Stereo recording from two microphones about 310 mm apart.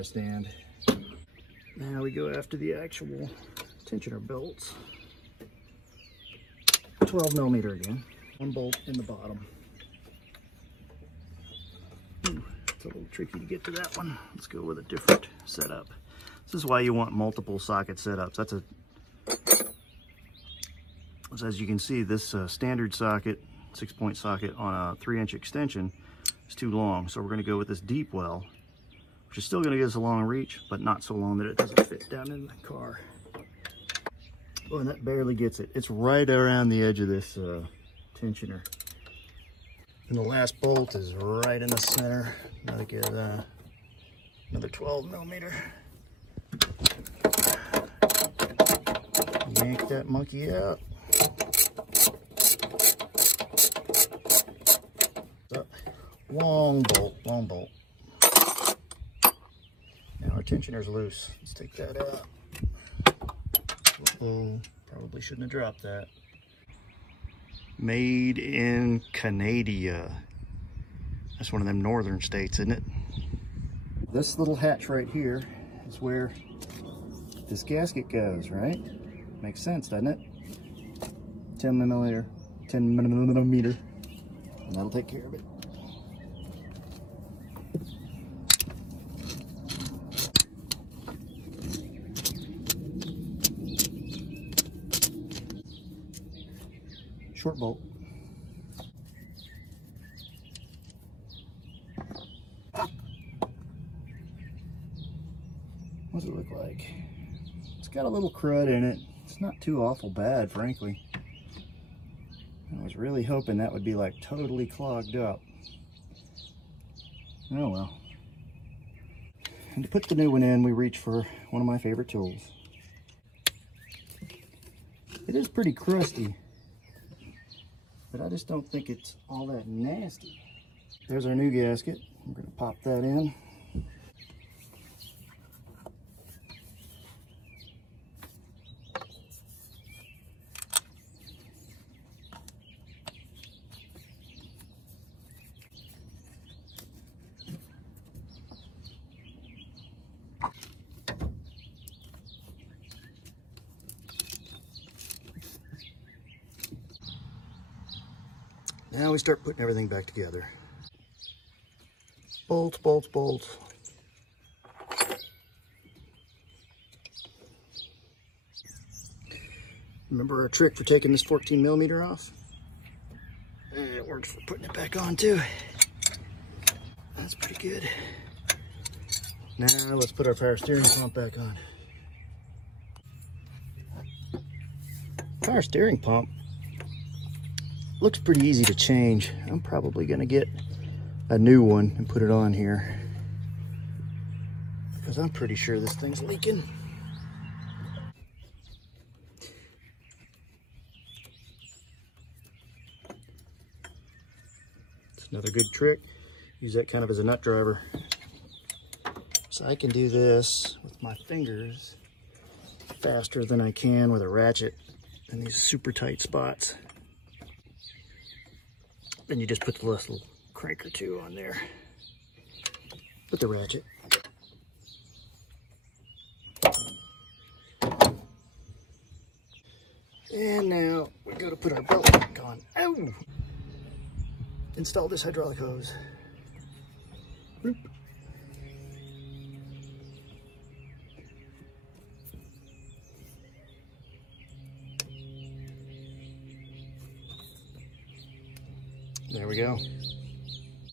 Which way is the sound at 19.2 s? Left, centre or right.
Centre.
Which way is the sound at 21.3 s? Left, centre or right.
Centre.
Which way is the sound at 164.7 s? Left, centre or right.
Centre.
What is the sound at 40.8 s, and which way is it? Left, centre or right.
Speech, left.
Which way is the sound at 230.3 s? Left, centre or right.
Centre.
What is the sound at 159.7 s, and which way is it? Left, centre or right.
Speech, centre.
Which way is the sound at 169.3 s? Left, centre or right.
Centre.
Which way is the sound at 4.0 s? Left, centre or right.
Centre.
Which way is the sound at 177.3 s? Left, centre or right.
Centre.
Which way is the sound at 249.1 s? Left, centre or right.
Centre.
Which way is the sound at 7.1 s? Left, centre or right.
Centre.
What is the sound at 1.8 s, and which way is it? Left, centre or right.
Speech, centre.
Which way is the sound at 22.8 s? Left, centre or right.
Centre.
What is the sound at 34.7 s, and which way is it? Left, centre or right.
Speech, centre.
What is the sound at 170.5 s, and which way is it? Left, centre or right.
Speech, centre.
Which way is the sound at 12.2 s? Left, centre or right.
Centre.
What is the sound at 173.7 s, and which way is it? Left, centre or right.
Speech, centre.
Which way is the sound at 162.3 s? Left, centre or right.
Centre.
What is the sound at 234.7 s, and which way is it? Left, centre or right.
Speech, centre.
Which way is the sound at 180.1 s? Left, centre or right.
Centre.